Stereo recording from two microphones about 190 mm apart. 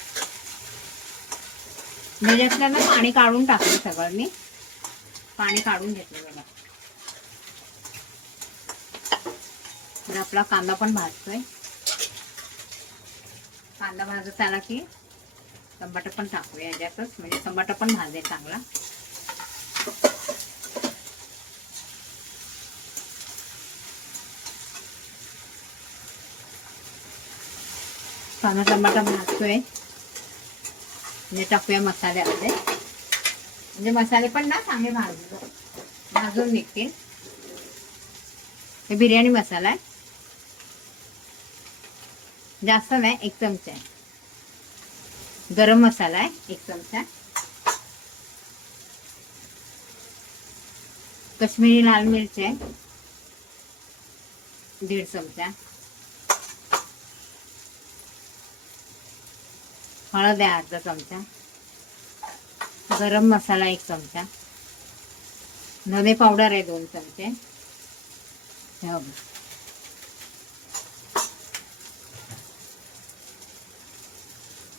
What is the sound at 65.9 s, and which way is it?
Speech, 45° left (ahead or behind).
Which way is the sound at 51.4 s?
45° left (ahead or behind).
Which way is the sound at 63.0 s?
40° left (ahead or behind).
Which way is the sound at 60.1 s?
45° left (ahead or behind).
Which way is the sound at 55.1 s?
40° left (ahead or behind).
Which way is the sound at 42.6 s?
40° left (ahead or behind).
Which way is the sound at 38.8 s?
45° left (ahead or behind).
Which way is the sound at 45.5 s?
40° left (ahead or behind).